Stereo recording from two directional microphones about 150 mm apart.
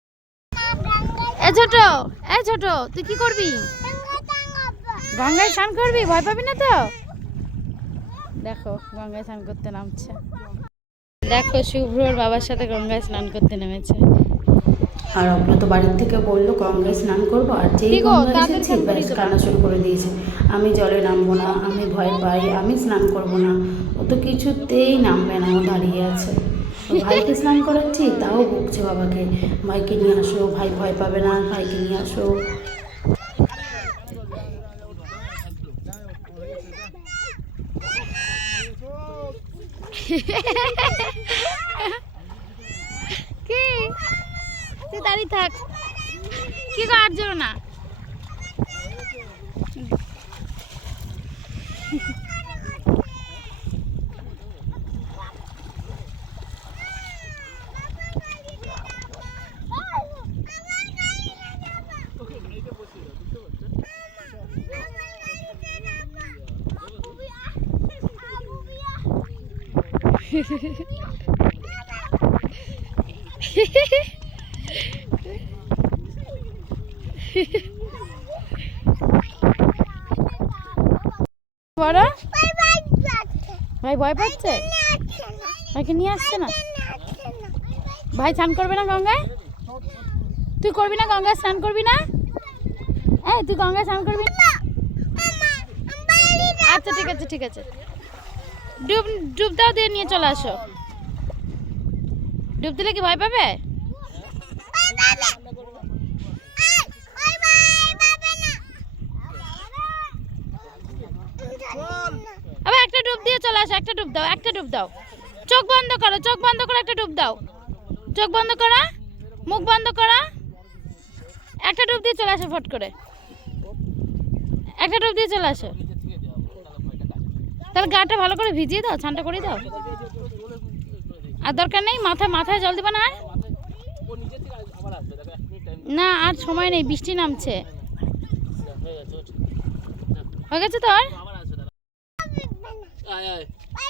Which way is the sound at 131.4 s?
Centre (ahead or behind).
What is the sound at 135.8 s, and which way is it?
Speech, centre (ahead or behind).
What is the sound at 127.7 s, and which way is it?
Speech, 5° left (ahead or behind).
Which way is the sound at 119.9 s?
5° left (ahead or behind).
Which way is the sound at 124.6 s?
Centre (ahead or behind).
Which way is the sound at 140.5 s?
5° left (ahead or behind).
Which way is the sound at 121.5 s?
Centre (ahead or behind).